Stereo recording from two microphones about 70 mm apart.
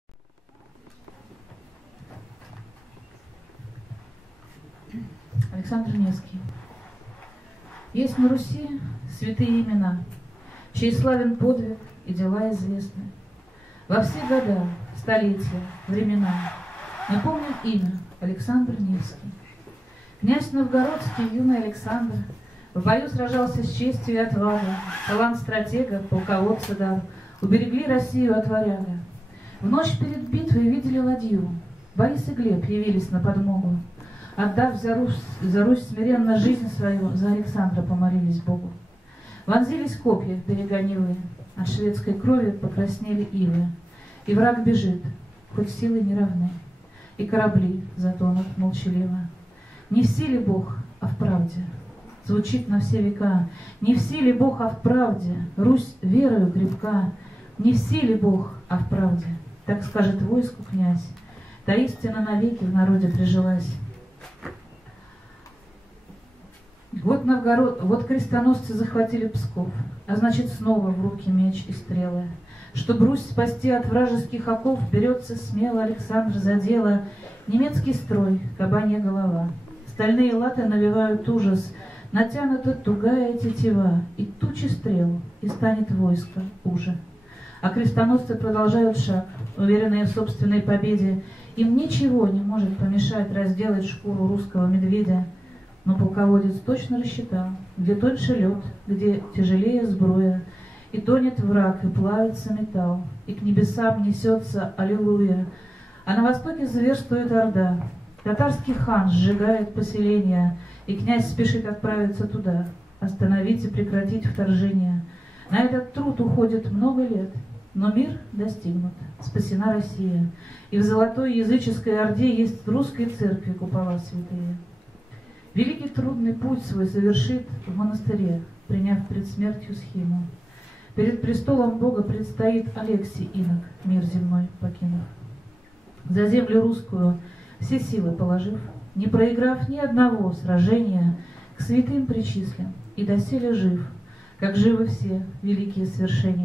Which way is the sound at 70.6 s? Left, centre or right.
Left.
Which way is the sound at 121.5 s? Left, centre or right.
Left.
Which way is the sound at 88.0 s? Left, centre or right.
Left.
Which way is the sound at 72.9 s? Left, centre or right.
Left.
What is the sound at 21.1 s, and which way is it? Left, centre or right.
Speech, left.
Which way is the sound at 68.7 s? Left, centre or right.
Centre.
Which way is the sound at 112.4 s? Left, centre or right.
Centre.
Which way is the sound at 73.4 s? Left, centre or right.
Left.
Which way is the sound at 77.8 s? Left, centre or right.
Left.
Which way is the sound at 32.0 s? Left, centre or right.
Left.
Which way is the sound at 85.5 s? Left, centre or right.
Left.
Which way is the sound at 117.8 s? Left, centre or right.
Left.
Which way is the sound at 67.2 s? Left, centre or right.
Centre.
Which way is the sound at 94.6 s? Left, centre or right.
Left.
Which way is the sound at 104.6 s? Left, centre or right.
Left.